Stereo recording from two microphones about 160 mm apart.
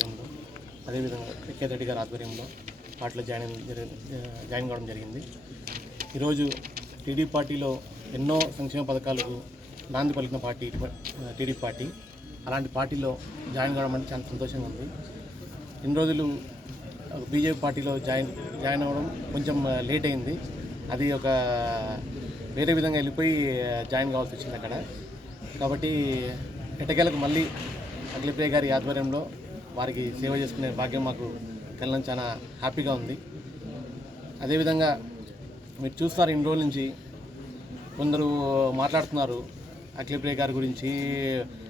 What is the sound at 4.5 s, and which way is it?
A man's voice, 20° right (ahead or behind).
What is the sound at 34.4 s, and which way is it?
Speech, 25° right (ahead or behind).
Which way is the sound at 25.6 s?
25° right (ahead or behind).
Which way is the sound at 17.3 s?
25° right (ahead or behind).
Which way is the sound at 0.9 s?
20° right (ahead or behind).